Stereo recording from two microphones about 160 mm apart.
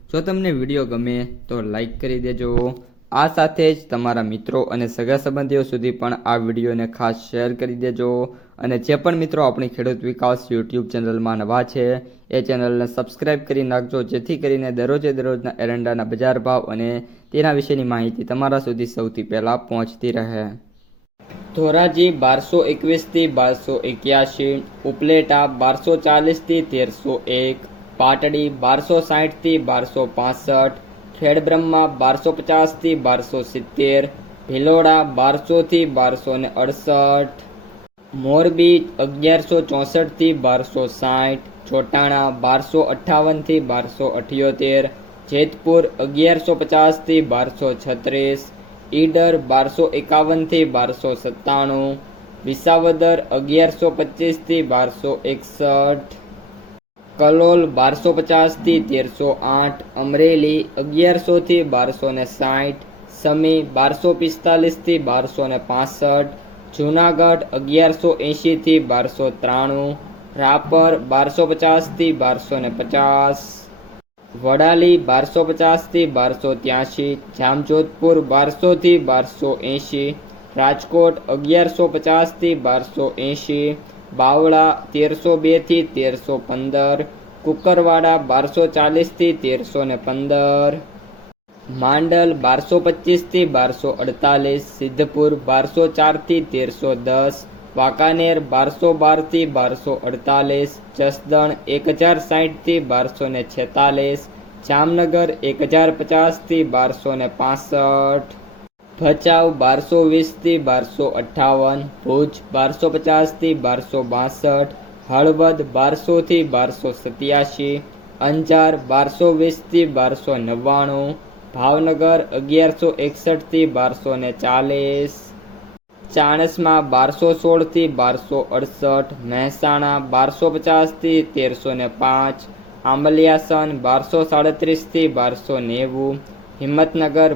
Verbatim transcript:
જો તમને વિડીયો ગમે તો લાઈક કરી દેજો। આ સાથે જ તમારા મિત્રો અને સગા સંબંધીઓ સુધી પણ આ વિડીયોને ખાસ શેર કરી દેજો। અને જે પણ મિત્રો આપણી ખેડૂત વિકાસ યુટ્યુબ ચેનલમાં નવા છે એ ચેનલને સબસ્ક્રાઈબ કરી નાખજો, જેથી કરીને દરરોજે દરરોજના એરંડાના બજાર ભાવ અને તેના વિશેની માહિતી તમારા સુધી સૌથી પહેલાં પહોંચતી રહે। ધોરાજી બારસો એકવીસથી બારસો એક્યાસી, ઉપલેટા બારસો ચાલીસથી તેરસો એક, પાટડી બારસો સાઠથી બારસો પાસઠ, ખેડબ્રહ્મા બારસો પચાસથી બારસો સિત્તેર, ભિલોડા બારસોથી બારસો ને અડસઠ, મોરબી અગિયારસો ચોસઠથી બારસો સાઠ, ચોટાણા બારસો અઠ્ઠાવનથી બારસો અઠ્યોતેર, જેતપુર અગિયારસો પચાસથી બારસો છત્રીસ, ઈડર બારસો એકાવનથી બારસો સત્તાણું, વિસાવદર અગિયારસો પચીસથી બારસો એકસઠ, કલોલ બારસો પચાસથી તેરસો આઠ, અમરેલી અગિયારસોથી બારસો ને સાઠ, સમી બારસો પિસ્તાલીસથી બારસો ને પાસઠ, જૂનાગઢ અગિયારસો એંશીથી બારસો ત્રાણું, રાપર બારસો પચાસથી બારસો ને પચાસ, વડાલી બારસો પચાસથી બારસો ત્યાંશી, જામજોધપુર બારસોથી બારસો એંશી, રાજકોટ અગિયારસો પચાસથી બારસો એંશી, બાવળા તેરસો બેથી તેરસો પંદર, કુકરવાડા બારસો ચાલીસથી તેરસો ને પંદર, માંડલ બારસો પચીસથી બારસો અડતાલીસ, સિદ્ધપુર બારસો ચારથી તેરસો દસ, વાંકાનેર બારસો બારથી બારસો અડતાલીસ, જસદણ એક હજાર સાઠથી બારસો ને છેતાલીસ, જામનગર એક હજાર પચાસથી બારસો ને પાસઠ, ભચાઉ બારસો વીસથી બારસો અઠ્ઠાવન, ભુજ બારસો પચાસથી બારસો બાસઠ, હળવદ બારસોથી બારસો સત્યાસી, અંજાર બારસો વીસથી બારસો નવ્વાણું, ભાવનગર અગિયારસો એકસઠથી બારસો ને ચાલીસ, ચાણસ્મા બારસો સોળથી બારસો અડસઠ, મહેસાણા બારસો પચાસથી તેરસો ને પાંચ, આંબલિયાસન બારસો સાડત્રીસથી બારસો નેવું, હિંમતનગર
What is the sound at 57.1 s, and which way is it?
Speech, 45° right (ahead or behind).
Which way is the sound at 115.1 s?
40° right (ahead or behind).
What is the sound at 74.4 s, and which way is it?
Speech, 45° right (ahead or behind).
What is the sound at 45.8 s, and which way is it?
Speech, 45° right (ahead or behind).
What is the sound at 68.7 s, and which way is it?
Speech, 45° right (ahead or behind).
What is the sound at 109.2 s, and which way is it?
Speech, 45° right (ahead or behind).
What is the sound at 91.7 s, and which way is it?
Speech, 40° right (ahead or behind).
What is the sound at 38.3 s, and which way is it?
Speech, 40° right (ahead or behind).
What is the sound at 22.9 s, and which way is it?
Speech, 40° right (ahead or behind).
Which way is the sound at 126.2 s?
40° right (ahead or behind).